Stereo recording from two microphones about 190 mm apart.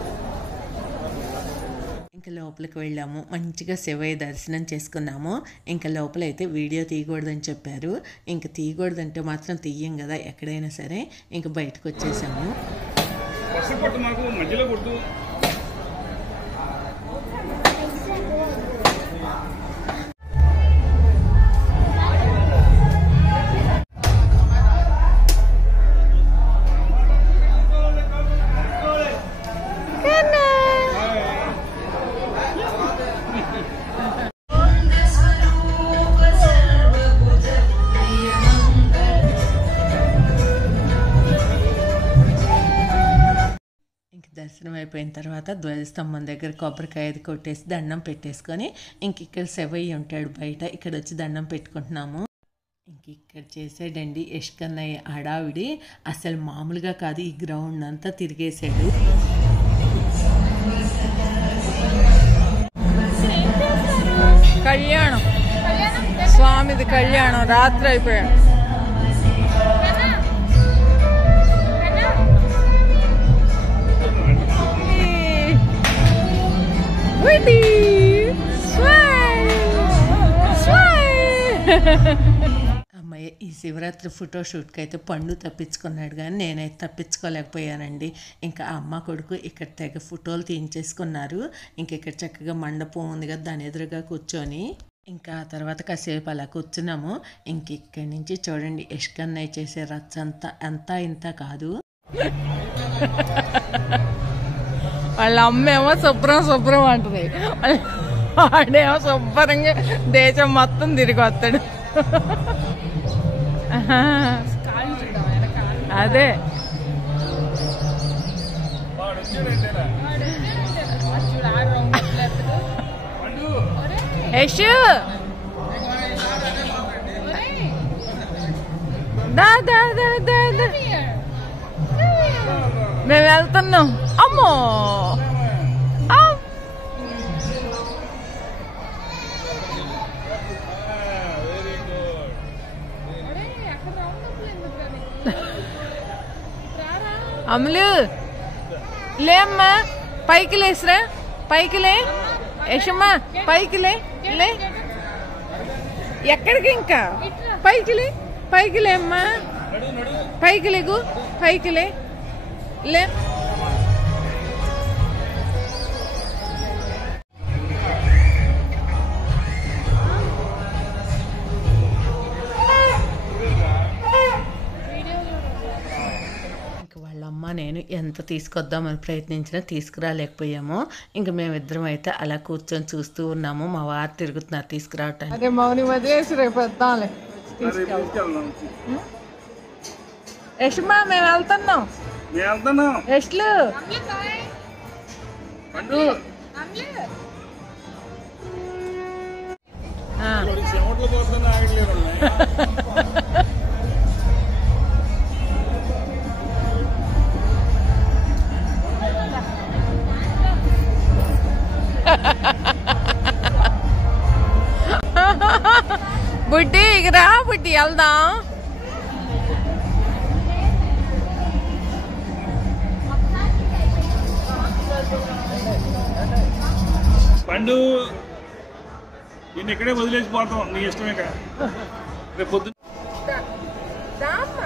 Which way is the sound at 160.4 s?
5° right (ahead or behind).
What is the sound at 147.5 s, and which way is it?
Speech, 5° right (ahead or behind).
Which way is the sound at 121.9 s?
Centre (ahead or behind).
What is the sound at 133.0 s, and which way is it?
Speech, 10° right (ahead or behind).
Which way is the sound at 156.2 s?
5° left (ahead or behind).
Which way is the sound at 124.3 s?
5° right (ahead or behind).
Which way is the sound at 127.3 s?
70° left (ahead or behind).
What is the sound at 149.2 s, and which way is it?
A woman's voice, 10° right (ahead or behind).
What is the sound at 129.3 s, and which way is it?
Speech, 5° right (ahead or behind).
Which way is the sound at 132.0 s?
70° left (ahead or behind).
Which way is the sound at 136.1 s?
10° right (ahead or behind).